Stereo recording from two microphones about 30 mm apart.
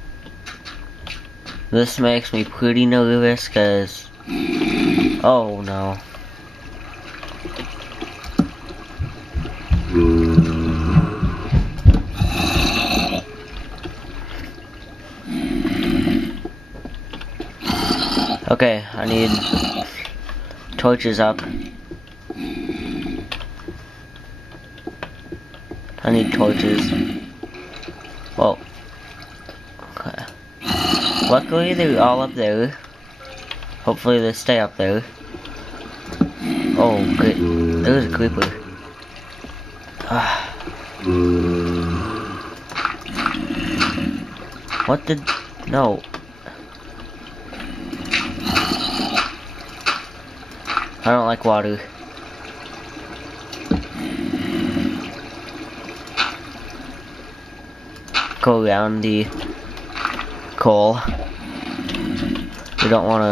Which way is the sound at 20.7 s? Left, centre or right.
Centre.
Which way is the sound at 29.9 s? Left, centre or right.
Centre.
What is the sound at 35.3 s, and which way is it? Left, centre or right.
Water, centre.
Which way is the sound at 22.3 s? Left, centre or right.
Centre.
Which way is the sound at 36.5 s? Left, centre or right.
Centre.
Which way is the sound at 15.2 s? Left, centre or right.
Centre.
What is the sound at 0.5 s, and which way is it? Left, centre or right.
Speech, centre.